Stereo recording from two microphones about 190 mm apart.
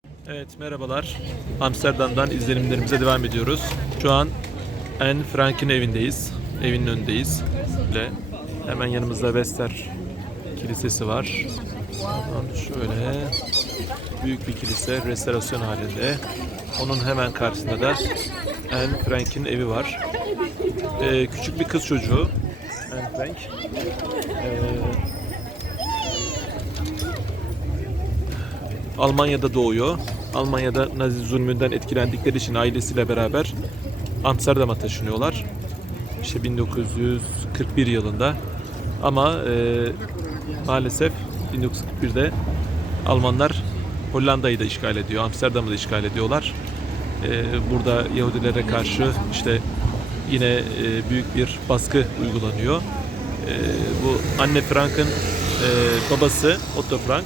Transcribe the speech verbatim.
Evet, merhabalar. Amsterdam'dan izlenimlerimize devam ediyoruz. Şu an Anne Frank'in evindeyiz. Evinin önündeyiz. Hemen yanımızda Wester Kilisesi var. Şöyle büyük bir kilise, restorasyon halinde. Onun hemen karşısında da Anne Frank'in evi var. Ee, küçük bir kız çocuğu Anne Frank. Ee, Almanya'da doğuyor. Almanya'da Nazi zulmünden etkilendikleri için ailesiyle beraber Amsterdam'a taşınıyorlar. İşte bin dokuz yüz kırk bir yılında. Ama e, maalesef bin dokuz yüz kırk birde Almanlar Hollanda'yı da işgal ediyor, Amsterdam'ı da işgal ediyorlar. E, burada Yahudilere karşı işte yine e, büyük bir baskı uygulanıyor. E, bu Anne Frank'ın e, babası Otto Frank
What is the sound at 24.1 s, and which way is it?
Mechanisms, 40° right (ahead or behind).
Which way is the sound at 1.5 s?
5° left (ahead or behind).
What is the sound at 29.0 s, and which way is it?
A man's voice, centre (ahead or behind).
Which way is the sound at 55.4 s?
30° right (ahead or behind).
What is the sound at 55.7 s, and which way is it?
Speech, 10° right (ahead or behind).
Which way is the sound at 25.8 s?
25° left (ahead or behind).